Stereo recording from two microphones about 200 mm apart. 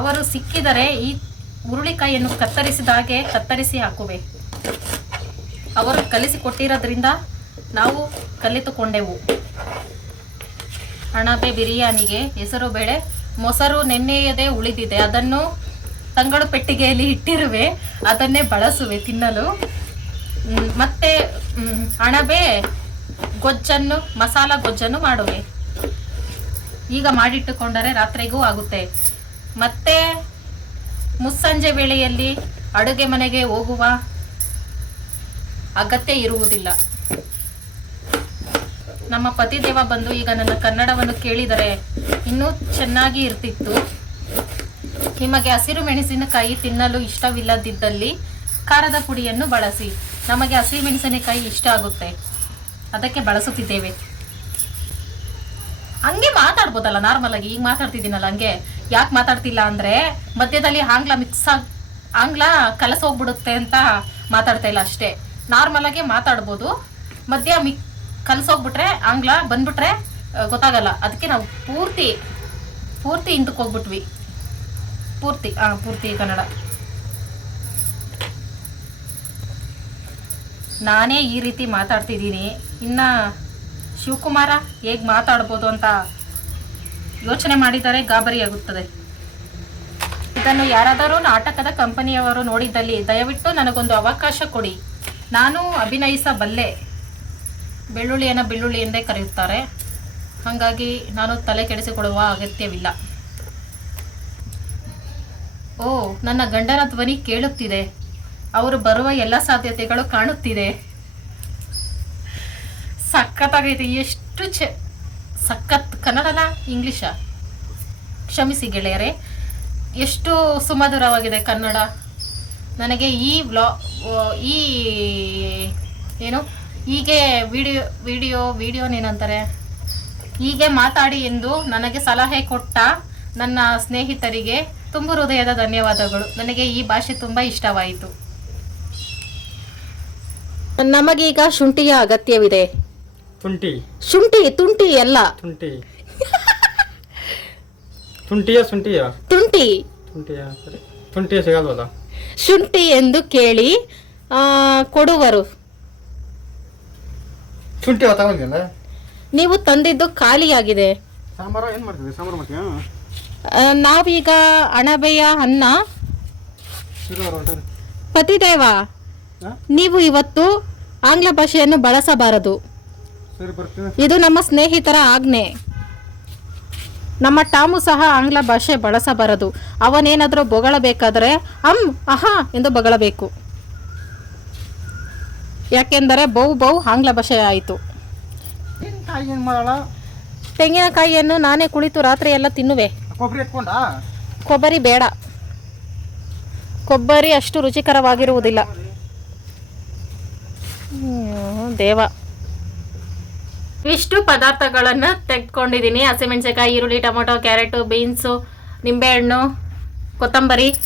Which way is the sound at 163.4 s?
25° left (ahead or behind).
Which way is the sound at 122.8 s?
5° right (ahead or behind).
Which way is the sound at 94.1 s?
5° right (ahead or behind).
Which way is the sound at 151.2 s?
Centre (ahead or behind).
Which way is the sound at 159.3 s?
20° left (ahead or behind).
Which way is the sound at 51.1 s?
10° right (ahead or behind).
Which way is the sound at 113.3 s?
10° right (ahead or behind).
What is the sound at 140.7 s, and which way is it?
A woman's voice, 20° left (ahead or behind).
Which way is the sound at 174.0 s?
25° left (ahead or behind).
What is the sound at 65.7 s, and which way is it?
A woman's voice, 5° right (ahead or behind).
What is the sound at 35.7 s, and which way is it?
A woman's voice, 10° right (ahead or behind).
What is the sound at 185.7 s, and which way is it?
Speech, 20° left (ahead or behind).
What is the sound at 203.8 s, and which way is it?
A woman's voice, 10° left (ahead or behind).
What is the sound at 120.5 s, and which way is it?
A woman's voice, 5° right (ahead or behind).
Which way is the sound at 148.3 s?
Centre (ahead or behind).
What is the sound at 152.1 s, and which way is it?
A woman's voice, 25° left (ahead or behind).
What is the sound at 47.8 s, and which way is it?
A woman's voice, 35° right (ahead or behind).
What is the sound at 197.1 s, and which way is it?
A woman's voice, 5° left (ahead or behind).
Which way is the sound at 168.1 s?
25° left (ahead or behind).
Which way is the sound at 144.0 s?
20° left (ahead or behind).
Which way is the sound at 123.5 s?
40° right (ahead or behind).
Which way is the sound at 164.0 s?
25° left (ahead or behind).